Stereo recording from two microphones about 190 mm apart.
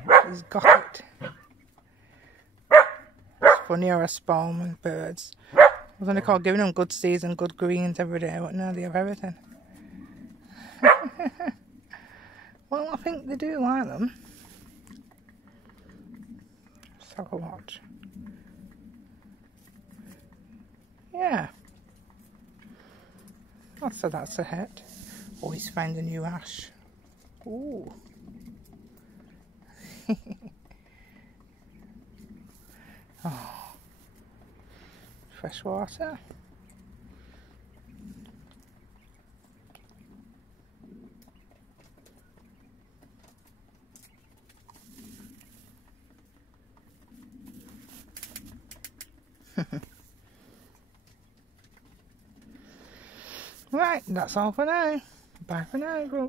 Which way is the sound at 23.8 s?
10° right (ahead or behind).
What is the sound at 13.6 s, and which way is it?
Speech, 5° right (ahead or behind).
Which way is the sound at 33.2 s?
5° right (ahead or behind).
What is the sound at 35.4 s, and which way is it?
Speech, 5° right (ahead or behind).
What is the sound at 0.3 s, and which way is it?
Speech, 10° right (ahead or behind).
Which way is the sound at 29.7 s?
Centre (ahead or behind).